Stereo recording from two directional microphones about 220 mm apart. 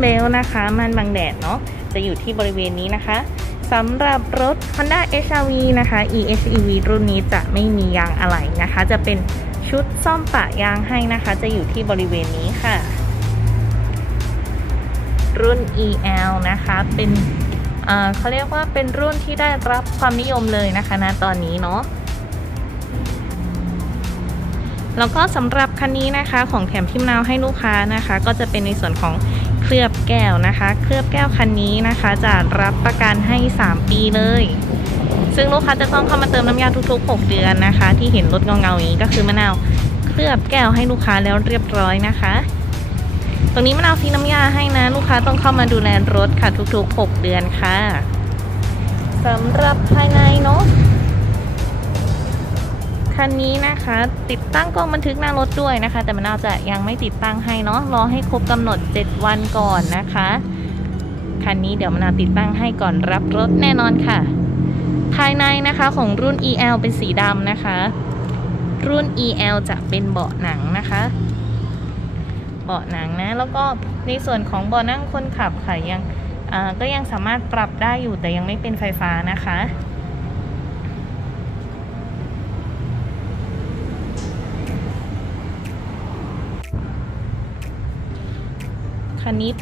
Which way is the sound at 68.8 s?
20° left (ahead or behind).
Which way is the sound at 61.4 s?
5° right (ahead or behind).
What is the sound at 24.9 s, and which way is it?
Speech, 5° left (ahead or behind).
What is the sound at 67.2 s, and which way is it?
Vehicle, 15° left (ahead or behind).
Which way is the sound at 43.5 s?
5° left (ahead or behind).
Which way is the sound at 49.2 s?
15° right (ahead or behind).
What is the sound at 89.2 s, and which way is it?
A woman's voice, 25° right (ahead or behind).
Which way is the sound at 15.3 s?
10° left (ahead or behind).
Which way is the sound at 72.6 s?
5° left (ahead or behind).